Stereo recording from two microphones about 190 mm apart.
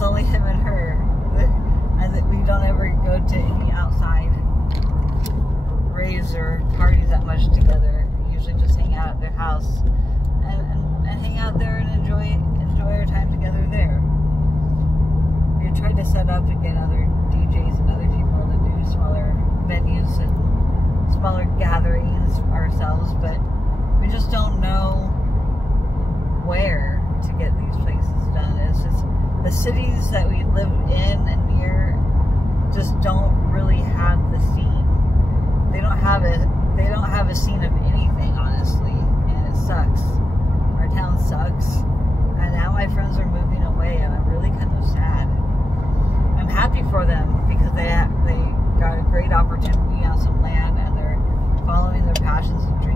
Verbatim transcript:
only him and her. And we don't ever go to any outside raves or parties that much together. We usually just hang out at their house and, and, and hang out there and enjoy enjoy our time together there. We tried to set up and get other D Js and other people to do smaller venues and smaller gatherings ourselves, but we just don't know where to get these places done. It's just the cities that we live in and near just don't really have the scene. They don't have a they don't have a scene of anything, honestly, and it sucks. Our town sucks, and now my friends are moving away, and I'm really kind of sad. I'm happy for them because they have, they got a great opportunity on some land, and they're following their passions and dreams.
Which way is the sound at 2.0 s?
15° left (ahead or behind).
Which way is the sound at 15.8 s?
10° left (ahead or behind).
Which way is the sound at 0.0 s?
15° left (ahead or behind).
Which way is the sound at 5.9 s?
20° left (ahead or behind).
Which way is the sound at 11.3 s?
20° left (ahead or behind).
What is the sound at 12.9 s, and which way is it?
Vehicle, 15° left (ahead or behind).